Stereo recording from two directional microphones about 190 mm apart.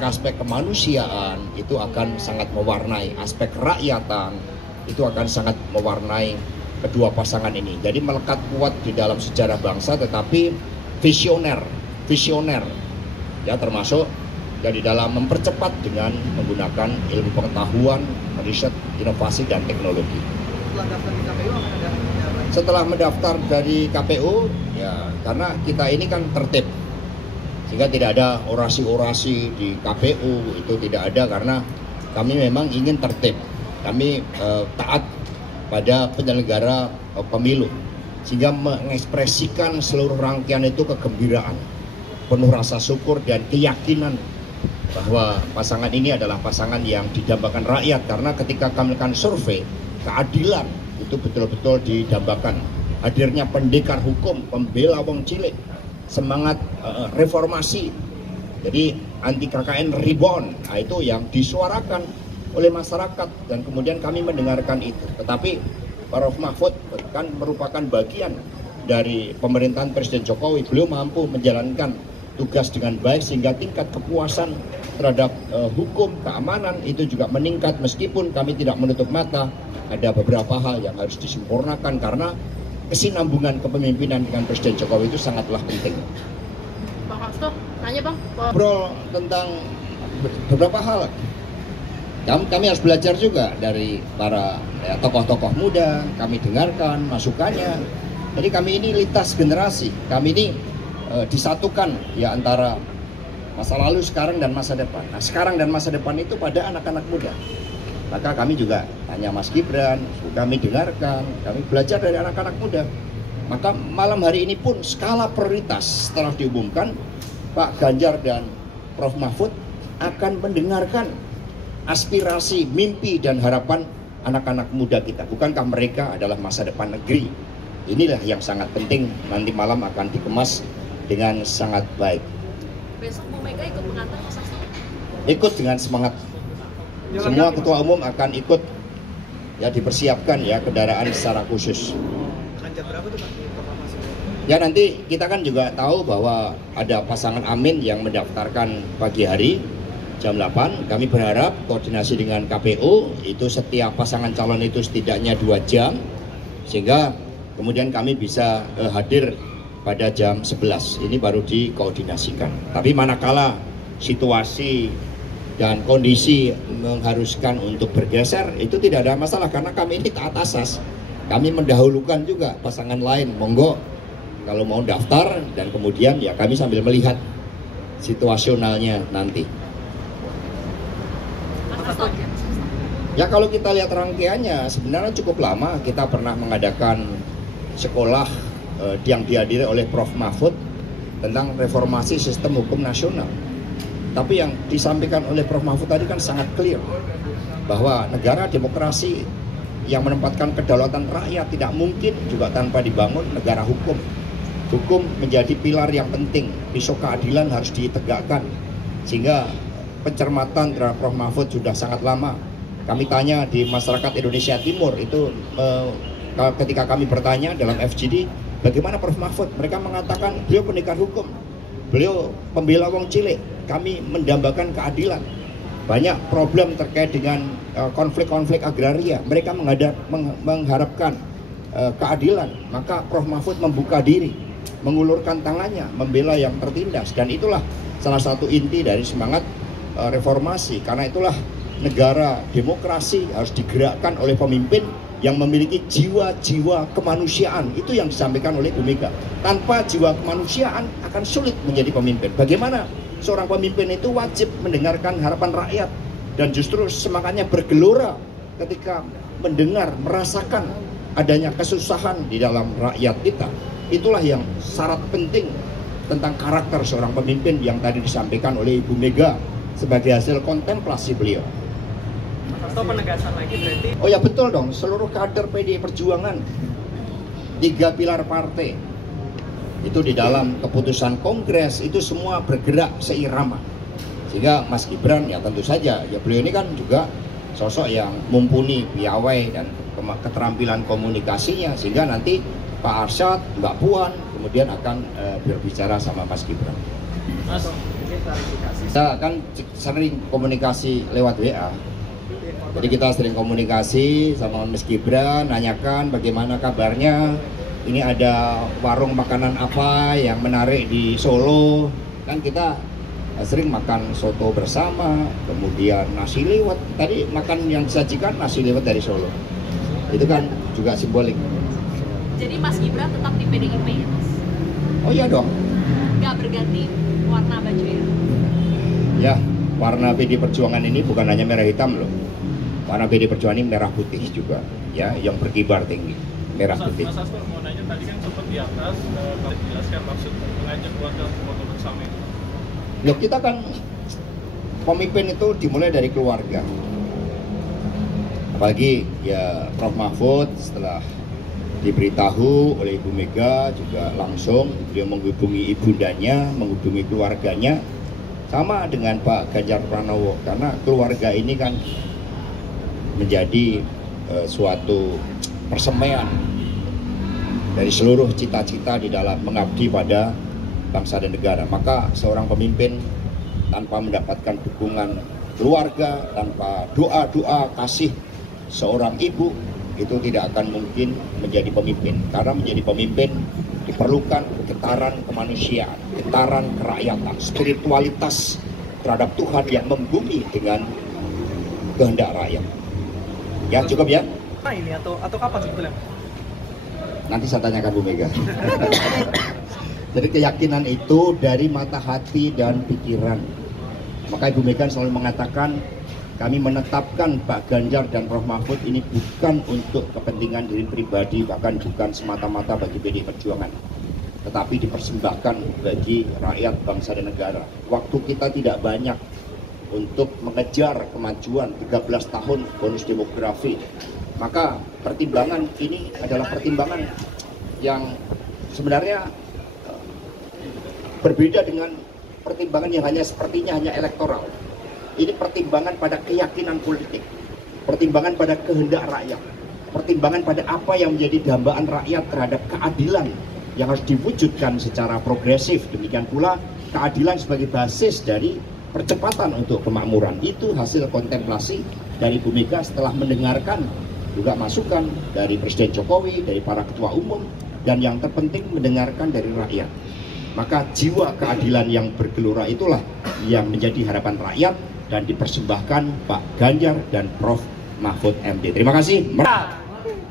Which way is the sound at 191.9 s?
35° left (ahead or behind).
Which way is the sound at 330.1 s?
35° left (ahead or behind).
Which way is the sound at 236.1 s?
35° left (ahead or behind).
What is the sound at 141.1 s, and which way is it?
A man's voice, 35° left (ahead or behind).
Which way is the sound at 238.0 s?
40° left (ahead or behind).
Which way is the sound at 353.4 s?
40° left (ahead or behind).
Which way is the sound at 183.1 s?
35° left (ahead or behind).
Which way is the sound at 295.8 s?
35° left (ahead or behind).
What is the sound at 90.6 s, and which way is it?
A man's voice, 35° left (ahead or behind).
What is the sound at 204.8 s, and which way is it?
A man's voice, 35° left (ahead or behind).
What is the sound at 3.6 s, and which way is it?
Speech, 35° left (ahead or behind).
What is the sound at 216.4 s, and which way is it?
Speech, 40° left (ahead or behind).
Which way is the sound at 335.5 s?
35° left (ahead or behind).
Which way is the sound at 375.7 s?
40° left (ahead or behind).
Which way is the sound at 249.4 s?
40° left (ahead or behind).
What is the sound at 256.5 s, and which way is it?
Speech, 35° left (ahead or behind).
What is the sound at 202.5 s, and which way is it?
A man's voice, 35° left (ahead or behind).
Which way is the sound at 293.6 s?
35° left (ahead or behind).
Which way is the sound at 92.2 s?
35° left (ahead or behind).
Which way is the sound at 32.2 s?
35° left (ahead or behind).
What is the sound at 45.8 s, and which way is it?
A man's voice, 35° left (ahead or behind).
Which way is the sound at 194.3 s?
35° left (ahead or behind).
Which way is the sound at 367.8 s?
35° left (ahead or behind).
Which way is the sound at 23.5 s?
30° left (ahead or behind).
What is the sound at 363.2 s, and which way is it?
Speech, 40° left (ahead or behind).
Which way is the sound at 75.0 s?
35° left (ahead or behind).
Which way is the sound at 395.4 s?
5° right (ahead or behind).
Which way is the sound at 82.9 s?
35° left (ahead or behind).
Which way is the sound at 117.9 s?
35° left (ahead or behind).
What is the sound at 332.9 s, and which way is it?
A man's voice, 35° left (ahead or behind).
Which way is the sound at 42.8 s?
35° left (ahead or behind).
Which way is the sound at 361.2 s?
40° left (ahead or behind).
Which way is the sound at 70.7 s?
35° left (ahead or behind).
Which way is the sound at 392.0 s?
40° left (ahead or behind).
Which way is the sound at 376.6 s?
40° left (ahead or behind).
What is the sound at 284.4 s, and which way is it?
Speech, 35° left (ahead or behind).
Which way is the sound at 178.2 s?
35° left (ahead or behind).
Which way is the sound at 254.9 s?
10° right (ahead or behind).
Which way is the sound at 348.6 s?
40° left (ahead or behind).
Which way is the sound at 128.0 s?
35° left (ahead or behind).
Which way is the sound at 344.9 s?
40° left (ahead or behind).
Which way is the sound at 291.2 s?
35° left (ahead or behind).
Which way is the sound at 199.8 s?
35° left (ahead or behind).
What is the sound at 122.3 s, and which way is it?
A man's voice, 35° left (ahead or behind).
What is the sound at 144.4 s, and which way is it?
A man's voice, 40° left (ahead or behind).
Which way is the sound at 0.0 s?
35° left (ahead or behind).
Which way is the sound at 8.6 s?
35° left (ahead or behind).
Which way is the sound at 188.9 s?
35° left (ahead or behind).